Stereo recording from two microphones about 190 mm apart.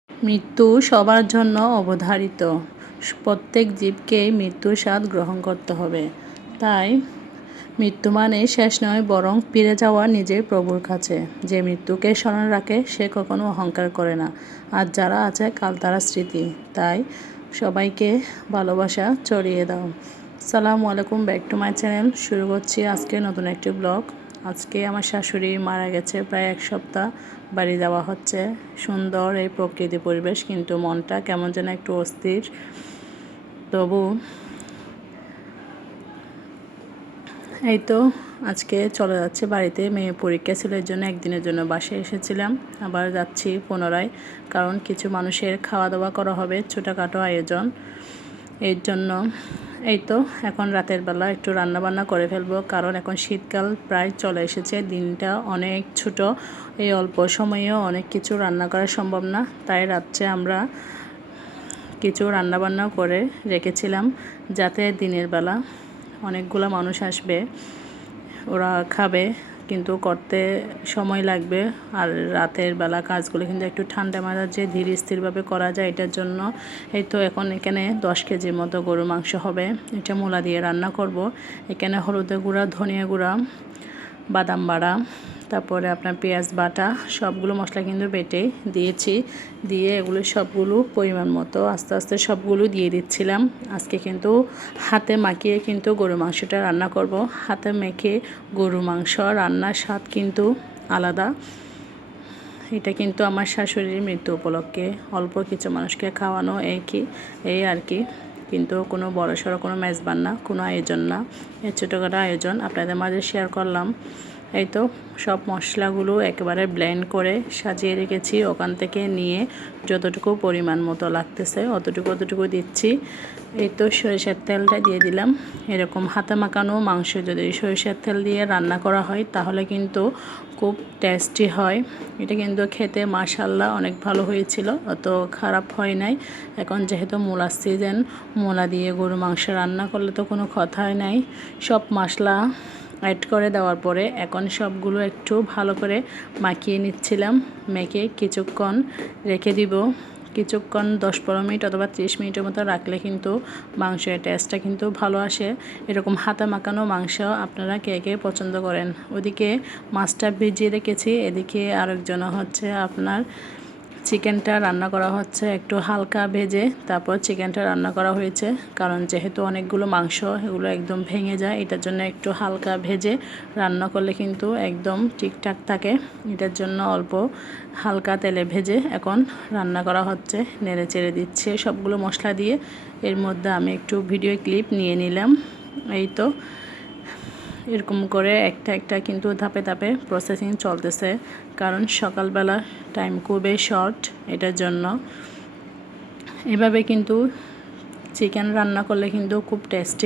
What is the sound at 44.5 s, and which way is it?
A woman's voice, 5° right (ahead or behind).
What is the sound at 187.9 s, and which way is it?
Speech, 5° right (ahead or behind).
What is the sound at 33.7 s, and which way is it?
A woman's voice, 10° right (ahead or behind).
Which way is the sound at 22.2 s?
15° right (ahead or behind).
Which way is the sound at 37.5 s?
15° right (ahead or behind).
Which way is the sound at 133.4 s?
5° right (ahead or behind).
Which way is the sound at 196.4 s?
5° right (ahead or behind).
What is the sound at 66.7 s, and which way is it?
Speech, 10° right (ahead or behind).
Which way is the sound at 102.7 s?
10° right (ahead or behind).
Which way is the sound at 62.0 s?
10° right (ahead or behind).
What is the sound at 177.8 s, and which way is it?
A woman's voice, 5° right (ahead or behind).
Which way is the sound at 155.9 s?
5° right (ahead or behind).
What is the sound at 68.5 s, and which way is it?
Speech, 10° right (ahead or behind).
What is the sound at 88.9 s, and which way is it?
A woman's voice, 20° right (ahead or behind).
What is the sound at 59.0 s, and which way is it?
A woman's voice, 5° right (ahead or behind).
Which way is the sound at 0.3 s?
20° right (ahead or behind).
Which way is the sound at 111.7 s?
10° right (ahead or behind).